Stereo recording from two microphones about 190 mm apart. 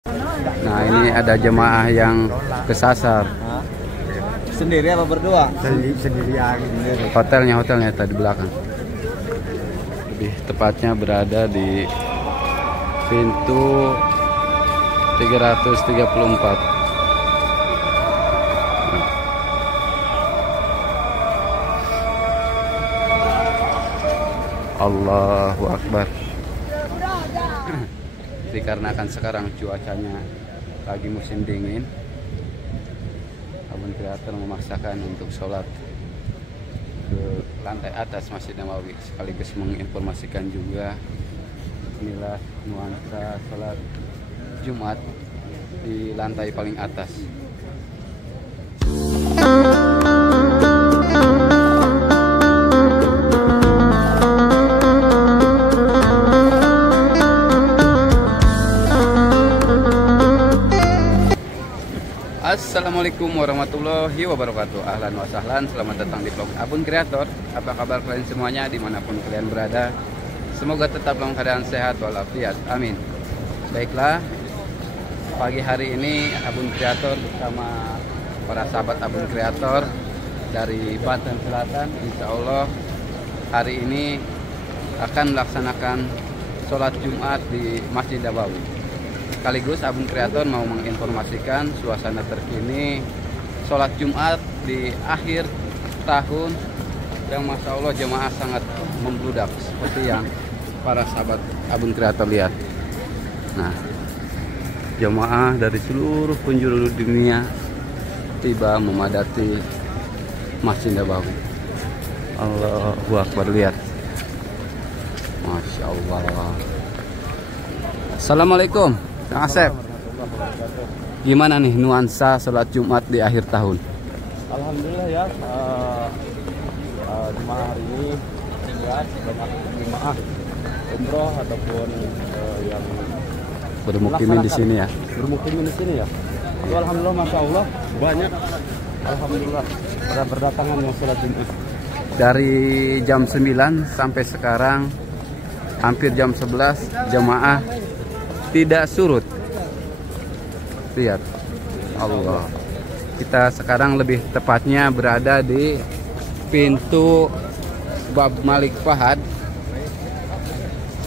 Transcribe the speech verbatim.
Nah, ini ada jemaah yang kesasar. Sendiri apa berdua? Sendirian. Hotelnya hotelnya tadi belakang. Lebih tepatnya berada di pintu tiga ratus tiga puluh empat. Nah. Allahu Akbar. Dikarenakan sekarang cuacanya lagi musim dingin, Kebun Kreator memaksakan untuk sholat ke lantai atas Masjid Nabawi, sekaligus menginformasikan juga inilah nuansa sholat Jumat di lantai paling atas. Assalamualaikum warahmatullahi wabarakatuh. Ahlan wa sahlan, selamat datang di vlog Kebun Kreator. Apa kabar kalian semuanya dimanapun kalian berada? Semoga tetap dalam keadaan sehat walafiat, amin. Baiklah, pagi hari ini Kebun Kreator bersama para sahabat Kebun Kreator dari Banten Selatan, insya Allah hari ini akan melaksanakan sholat Jumat di Masjid Nabawi. Sekaligus Kebun Kreator mau menginformasikan suasana terkini sholat Jumat di akhir tahun yang Masya Allah jemaah sangat membludak seperti yang para sahabat Kebun Kreator lihat. Nah, jemaah dari seluruh penjuru dunia tiba memadati Masjid Nabawi. Allahu Akbar, lihat. Masya Allah. Assalamualaikum Kang Asep, gimana nih nuansa sholat Jumat di akhir tahun? Alhamdulillah ya, uh, uh, jemaah hari ini lihat banyak jemaah umroh ataupun uh, yang bermukimin di sini ya. Bermukimin di sini ya. Itu alhamdulillah, masya Allah banyak. Alhamdulillah pada berdatangan yang sholat Jumat. Dari jam sembilan sampai sekarang hampir jam sebelas jemaah tidak surut. Lihat, Allah. Kita sekarang lebih tepatnya berada di pintu Bab Malik Fahad.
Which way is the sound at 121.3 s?
30° left (ahead or behind).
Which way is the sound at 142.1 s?
15° left (ahead or behind).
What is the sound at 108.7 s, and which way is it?
Speech, 25° left (ahead or behind).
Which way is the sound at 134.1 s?
20° left (ahead or behind).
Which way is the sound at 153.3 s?
Centre (ahead or behind).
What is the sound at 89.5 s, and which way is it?
Speech, 5° left (ahead or behind).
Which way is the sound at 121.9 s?
15° left (ahead or behind).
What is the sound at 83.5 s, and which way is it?
Speech, centre (ahead or behind).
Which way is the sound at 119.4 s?
10° left (ahead or behind).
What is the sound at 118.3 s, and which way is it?
A man's voice, 30° left (ahead or behind).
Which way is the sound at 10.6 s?
10° left (ahead or behind).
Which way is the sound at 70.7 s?
5° left (ahead or behind).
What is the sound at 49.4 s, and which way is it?
Music, centre (ahead or behind).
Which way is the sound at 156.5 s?
45° right (ahead or behind).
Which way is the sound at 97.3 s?
5° left (ahead or behind).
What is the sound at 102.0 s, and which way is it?
Speech, 20° right (ahead or behind).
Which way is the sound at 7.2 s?
15° left (ahead or behind).